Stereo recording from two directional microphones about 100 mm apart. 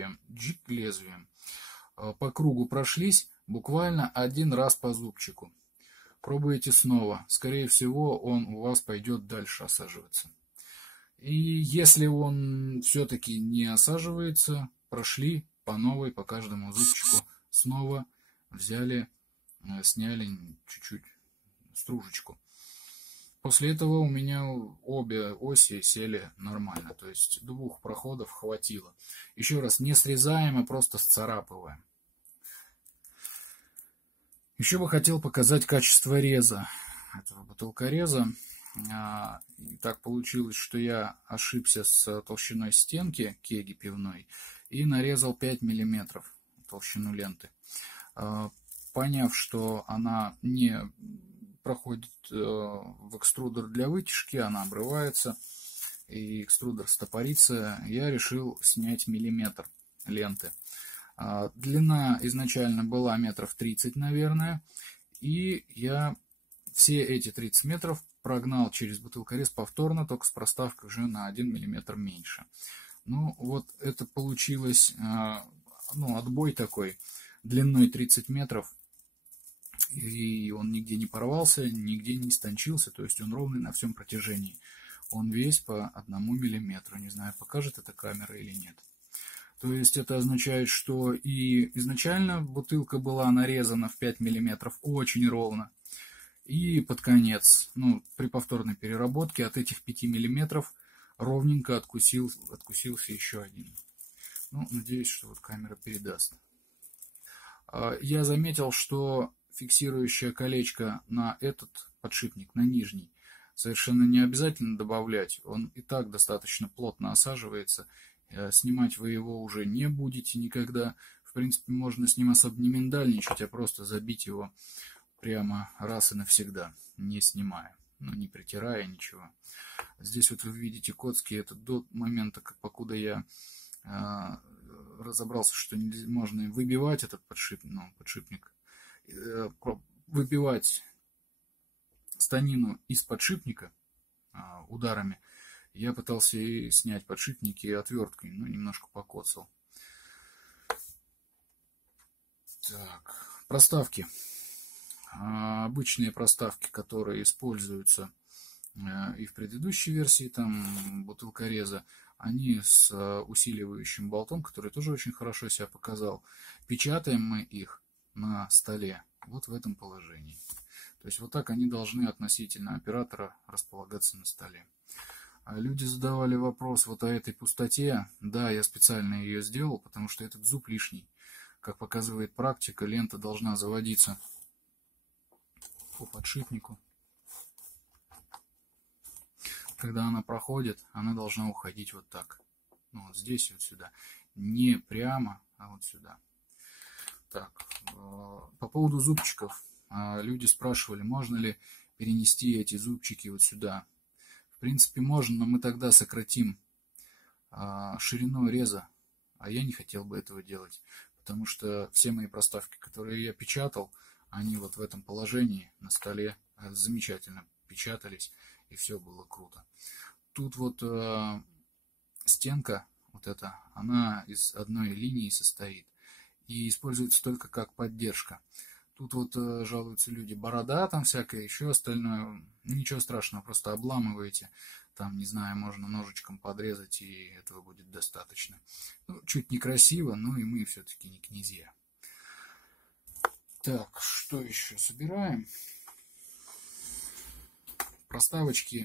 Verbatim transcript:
джик лезвием. По кругу прошлись буквально один раз по зубчику. Пробуйте снова. Скорее всего, он у вас пойдет дальше осаживаться. И если он все-таки не осаживается, прошли по новой, по каждому зубчику. Снова взяли, сняли чуть-чуть стружечку. После этого у меня обе оси сели нормально. То есть двух проходов хватило. Еще раз, не срезаем, а просто сцарапываем. Еще бы хотел показать качество реза этого бутылкореза. И так получилось, что я ошибся с толщиной стенки кеги пивной и нарезал пять миллиметров толщину ленты. Поняв, что она не проходит в экструдер для вытяжки, она обрывается и экструдер стопорится, я решил снять миллиметр ленты. Длина изначально была метров тридцать, наверное, и я все эти тридцать метров прогнал через бутылкорез повторно, только с проставкой уже на один миллиметр меньше. Ну, вот это получилось, ну, отбой такой, длиной тридцать метров, и он нигде не порвался, нигде не истончился, то есть он ровный на всем протяжении. Он весь по одному миллиметру, не знаю, покажет эта камера или нет. То есть это означает, что и изначально бутылка была нарезана в пять миллиметров очень ровно. И под конец, ну, при повторной переработке от этих пяти миллиметров ровненько откусил, откусился еще один. Ну, надеюсь, что вот камера передаст. Я заметил, что фиксирующее колечко на этот подшипник, на нижний, совершенно не обязательно добавлять. Он и так достаточно плотно осаживается. Снимать вы его уже не будете никогда. В принципе, можно с ним особо не миндальничать, а просто забить его прямо раз и навсегда, не снимая, ну, не притирая ничего. Здесь вот вы видите коцки. Это до момента, как, покуда я э, разобрался, что нельзя, можно выбивать этот подшипник, ну, подшипник э, выбивать станину из подшипника э, ударами. Я пытался и снять подшипники отверткой, но немножко покоцал. Так, проставки. Обычные проставки, которые используются и в предыдущей версии там бутылкореза, они с усиливающим болтом, который тоже очень хорошо себя показал. Печатаем мы их на столе вот в этом положении. То есть вот так они должны относительно оператора располагаться на столе. Люди задавали вопрос вот о этой пустоте. Да, я специально ее сделал, потому что этот зуб лишний. Как показывает практика, лента должна заводиться по подшипнику. Когда она проходит, она должна уходить вот так. Ну, вот здесь и вот сюда. Не прямо, а вот сюда. Так, по поводу зубчиков. Люди спрашивали, можно ли перенести эти зубчики вот сюда. В принципе, можно, но мы тогда сократим ширину реза. А я не хотел бы этого делать. Потому что все мои проставки, которые я печатал, они вот в этом положении на столе замечательно печатались. И все было круто. Тут вот э, стенка, вот эта, она из одной линии состоит. И используется только как поддержка. Тут вот э, жалуются люди, борода там всякая, еще остальное. Ничего страшного, просто обламываете. Там, не знаю, можно ножичком подрезать, и этого будет достаточно. Ну, чуть некрасиво, но и мы все-таки не князья. Так, что еще собираем? Проставочки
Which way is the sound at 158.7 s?
30° right (ahead or behind).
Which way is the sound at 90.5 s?
25° right (ahead or behind).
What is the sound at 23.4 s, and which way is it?
Speech, 45° right (ahead or behind).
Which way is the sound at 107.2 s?
25° right (ahead or behind).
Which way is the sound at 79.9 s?
35° right (ahead or behind).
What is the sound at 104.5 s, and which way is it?
Speech, 25° right (ahead or behind).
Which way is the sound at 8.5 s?
40° right (ahead or behind).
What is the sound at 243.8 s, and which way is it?
Speech, 15° left (ahead or behind).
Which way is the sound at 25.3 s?
30° right (ahead or behind).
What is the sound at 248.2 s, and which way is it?
Speech, 35° right (ahead or behind).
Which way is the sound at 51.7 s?
50° right (ahead or behind).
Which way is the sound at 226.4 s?
30° right (ahead or behind).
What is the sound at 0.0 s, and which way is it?
Speech, 35° right (ahead or behind).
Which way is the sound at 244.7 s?
30° left (ahead or behind).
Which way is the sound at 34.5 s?
25° right (ahead or behind).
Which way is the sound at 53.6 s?
20° right (ahead or behind).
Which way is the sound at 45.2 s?
25° right (ahead or behind).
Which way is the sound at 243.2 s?
Centre (ahead or behind).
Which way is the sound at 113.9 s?
25° right (ahead or behind).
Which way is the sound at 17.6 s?
35° right (ahead or behind).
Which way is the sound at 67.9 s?
25° right (ahead or behind).